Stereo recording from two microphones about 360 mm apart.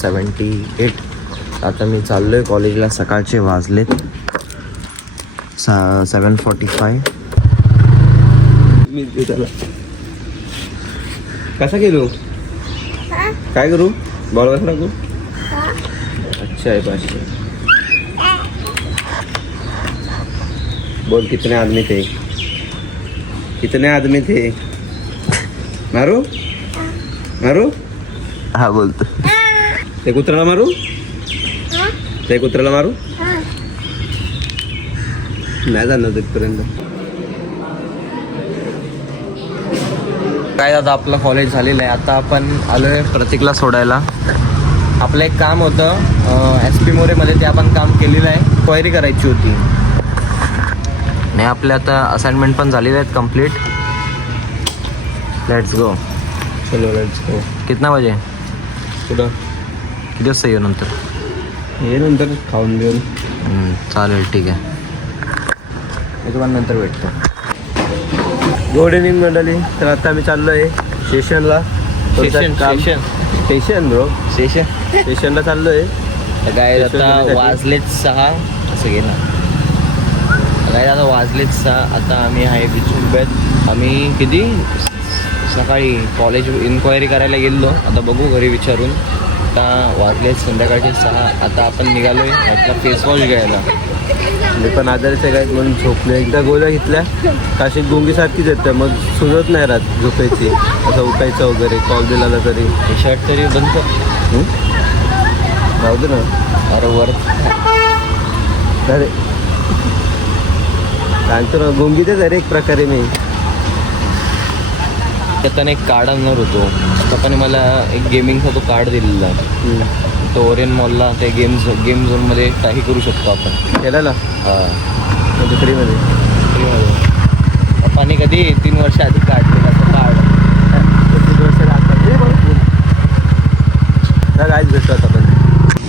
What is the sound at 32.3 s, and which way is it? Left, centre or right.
Speech, centre.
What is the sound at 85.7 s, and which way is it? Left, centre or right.
Speech, centre.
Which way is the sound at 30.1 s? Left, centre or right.
Right.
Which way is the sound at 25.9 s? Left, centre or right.
Centre.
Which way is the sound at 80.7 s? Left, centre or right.
Centre.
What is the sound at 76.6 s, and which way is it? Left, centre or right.
Speech, centre.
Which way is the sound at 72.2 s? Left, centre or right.
Centre.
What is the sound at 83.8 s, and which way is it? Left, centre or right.
Speech, centre.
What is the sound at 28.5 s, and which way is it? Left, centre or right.
Speech, left.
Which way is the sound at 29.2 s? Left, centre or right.
Centre.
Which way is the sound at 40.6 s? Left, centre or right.
Centre.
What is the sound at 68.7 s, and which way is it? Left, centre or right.
Speech, centre.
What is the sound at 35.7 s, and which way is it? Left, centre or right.
Speech, right.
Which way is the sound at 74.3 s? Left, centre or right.
Centre.